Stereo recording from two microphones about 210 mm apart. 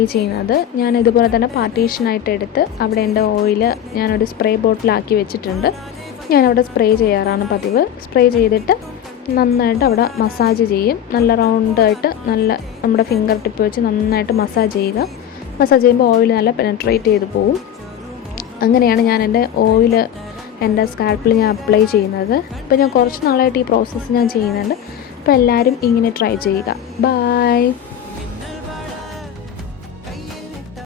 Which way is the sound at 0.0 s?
45° left (ahead or behind).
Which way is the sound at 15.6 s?
45° left (ahead or behind).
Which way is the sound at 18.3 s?
45° left (ahead or behind).